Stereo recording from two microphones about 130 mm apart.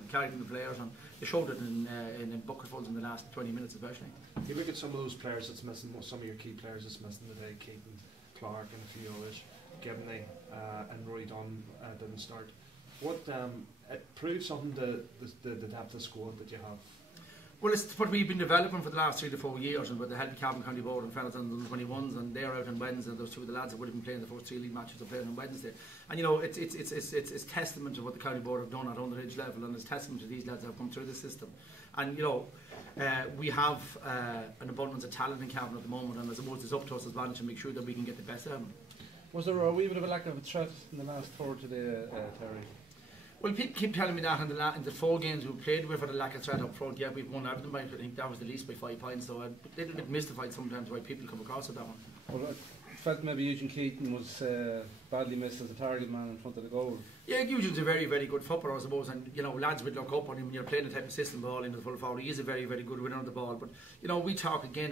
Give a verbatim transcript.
character the players, and they showed it in uh, in, in Buckford in the last twenty minutes especially. You look at some of those players that's missing, some of your key players that's missing today, Keaton, Clark and a few others, Gibney uh, and Rory Dunn uh, didn't start. What um, it proves something to the, the, the depth of squad that you have. Well, it's what we've been developing for the last three to four years, and with the help of Cavan County Board and fellas on the twenty-ones, and they're out on Wednesday. And those two of the lads that would have been playing the first three league matches are playing on Wednesday. And you know, it's it's it's it's it's, it's testament to what the county board have done at underage level, and it's testament to these lads that have come through the system. And you know, uh, we have uh, an abundance of talent in Cavan at the moment, and I suppose it's up to us as managers to make sure that we can get the best out of them. Was there a wee bit of a lack of a threat in the last four today, uh, Terry? Well, people keep telling me that in the, la in the four games we played, we've had a lack of threat up front. Yeah, we've won everything by, I think that was the least by five points, so I'm a little bit mystified sometimes why people come across at that one. Well, I felt maybe Eugene Keaton was uh, badly missed as a target man in front of the goal. Yeah, Eugene's a very, very good footballer, I suppose, and you know, lads would look up on him when you're playing the type of system ball into the full forward. He is a very, very good winner of the ball, but you know, we talk again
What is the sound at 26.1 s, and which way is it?
A man's voice, 15° left (ahead or behind).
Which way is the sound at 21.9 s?
20° left (ahead or behind).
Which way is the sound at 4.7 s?
35° right (ahead or behind).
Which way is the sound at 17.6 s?
15° left (ahead or behind).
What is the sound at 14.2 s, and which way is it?
A man's voice, 35° right (ahead or behind).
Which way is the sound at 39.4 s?
55° right (ahead or behind).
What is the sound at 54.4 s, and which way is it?
Speech, 45° right (ahead or behind).